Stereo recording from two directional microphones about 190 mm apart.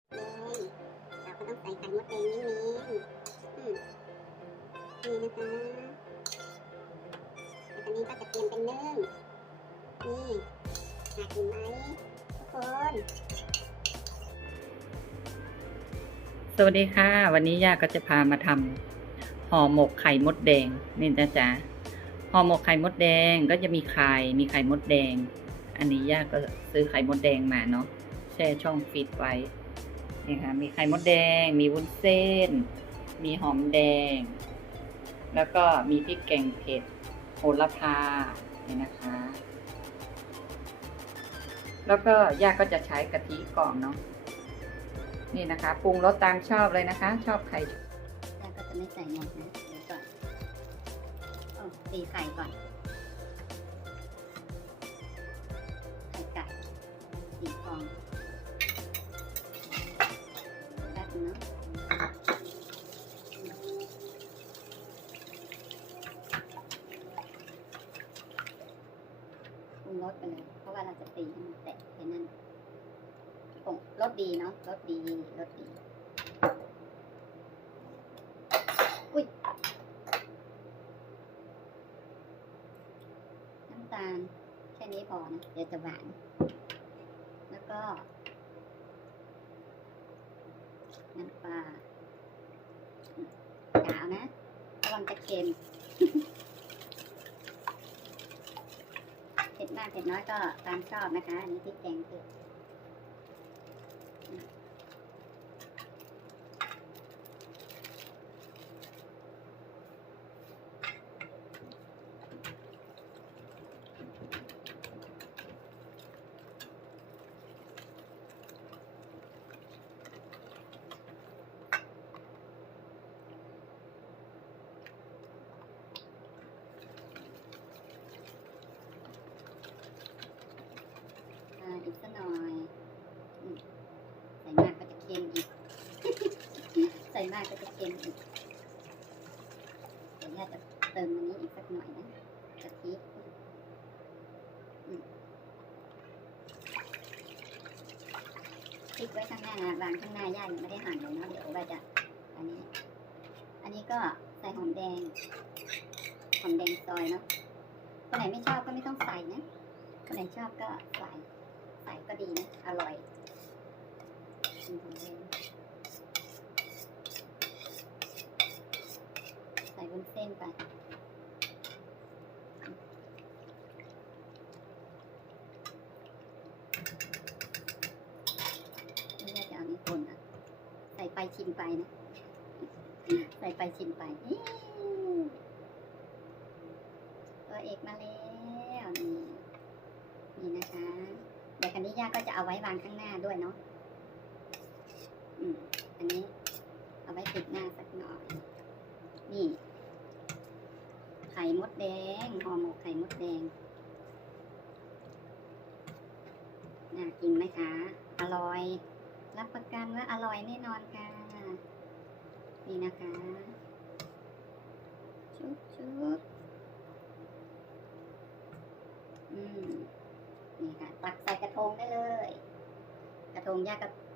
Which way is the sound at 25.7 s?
5° left (ahead or behind).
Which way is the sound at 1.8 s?
Centre (ahead or behind).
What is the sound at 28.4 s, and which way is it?
A woman's voice, 10° left (ahead or behind).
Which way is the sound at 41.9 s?
40° right (ahead or behind).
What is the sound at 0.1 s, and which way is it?
Music, centre (ahead or behind).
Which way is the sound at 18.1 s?
35° right (ahead or behind).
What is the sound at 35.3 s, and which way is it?
Speech, 30° right (ahead or behind).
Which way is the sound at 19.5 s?
25° right (ahead or behind).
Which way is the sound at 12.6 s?
5° right (ahead or behind).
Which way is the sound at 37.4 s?
25° right (ahead or behind).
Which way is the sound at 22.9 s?
10° left (ahead or behind).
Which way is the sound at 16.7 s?
10° left (ahead or behind).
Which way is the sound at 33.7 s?
5° left (ahead or behind).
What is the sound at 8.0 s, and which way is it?
Speech, 10° right (ahead or behind).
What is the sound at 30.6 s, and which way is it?
Speech, centre (ahead or behind).